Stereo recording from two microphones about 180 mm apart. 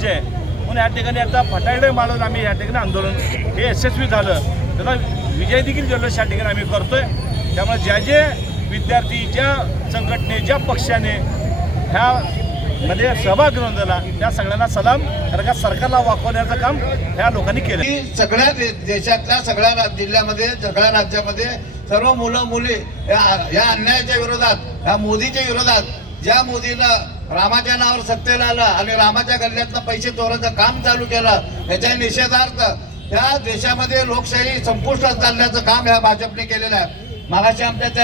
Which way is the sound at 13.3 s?
5° right (ahead or behind).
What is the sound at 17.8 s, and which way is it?
A man's voice, 45° left (ahead or behind).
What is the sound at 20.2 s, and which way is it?
A man's voice, 45° left (ahead or behind).